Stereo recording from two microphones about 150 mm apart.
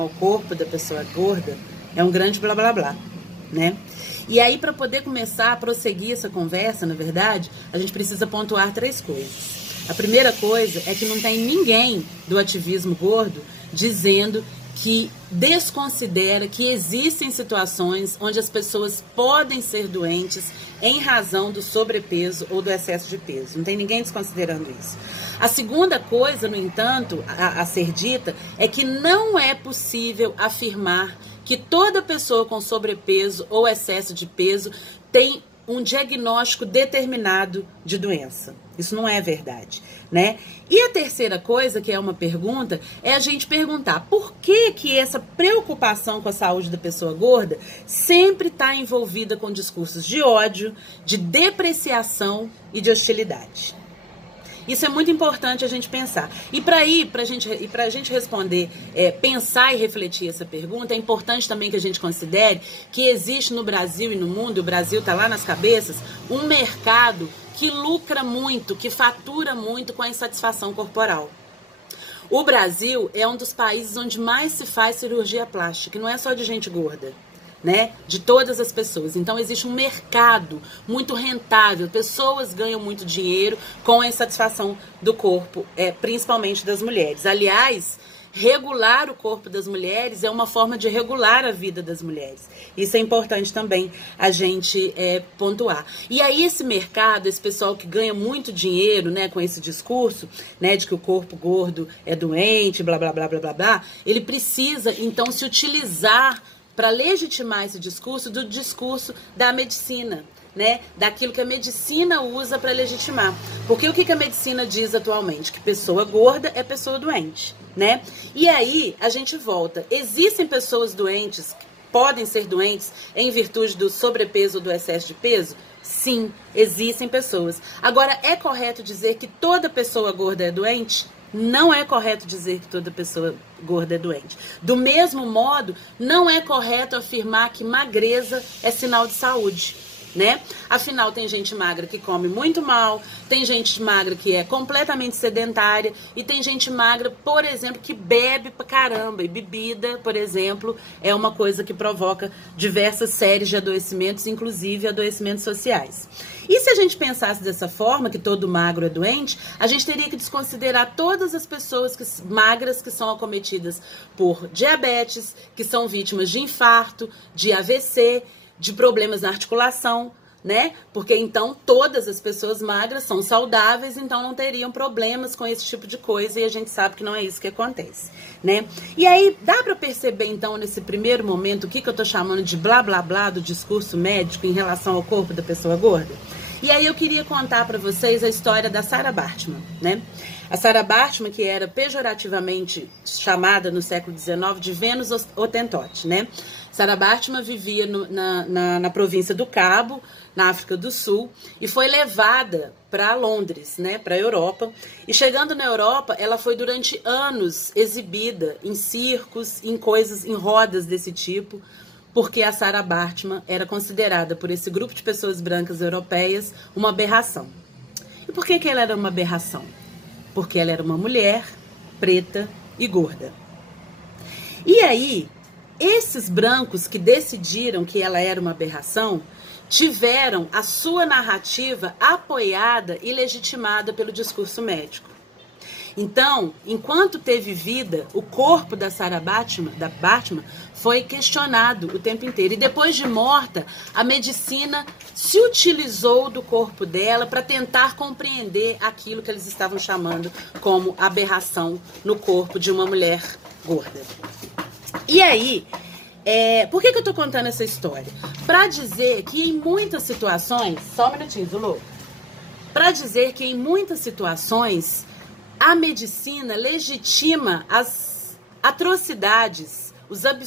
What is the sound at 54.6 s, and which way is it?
A woman's voice, 20° right (ahead or behind).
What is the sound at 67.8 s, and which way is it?
A woman's voice, 25° right (ahead or behind).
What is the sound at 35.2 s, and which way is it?
Speech, 25° right (ahead or behind).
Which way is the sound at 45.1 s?
20° right (ahead or behind).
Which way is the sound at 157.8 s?
20° right (ahead or behind).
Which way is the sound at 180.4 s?
20° right (ahead or behind).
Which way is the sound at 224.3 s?
20° right (ahead or behind).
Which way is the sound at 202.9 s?
20° right (ahead or behind).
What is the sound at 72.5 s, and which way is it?
A woman's voice, 25° right (ahead or behind).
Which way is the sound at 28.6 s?
25° right (ahead or behind).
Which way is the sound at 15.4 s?
20° right (ahead or behind).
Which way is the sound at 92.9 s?
15° right (ahead or behind).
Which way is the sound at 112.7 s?
25° right (ahead or behind).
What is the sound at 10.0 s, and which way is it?
Speech, 20° right (ahead or behind).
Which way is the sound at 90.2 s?
25° right (ahead or behind).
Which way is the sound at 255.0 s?
15° right (ahead or behind).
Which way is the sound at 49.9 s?
15° right (ahead or behind).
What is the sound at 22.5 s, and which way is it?
Speech, 20° right (ahead or behind).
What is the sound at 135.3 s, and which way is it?
A woman's voice, 25° right (ahead or behind).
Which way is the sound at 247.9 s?
30° right (ahead or behind).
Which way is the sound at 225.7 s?
20° right (ahead or behind).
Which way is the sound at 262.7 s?
20° right (ahead or behind).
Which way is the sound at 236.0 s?
20° right (ahead or behind).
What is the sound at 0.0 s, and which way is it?
Speech, 20° right (ahead or behind).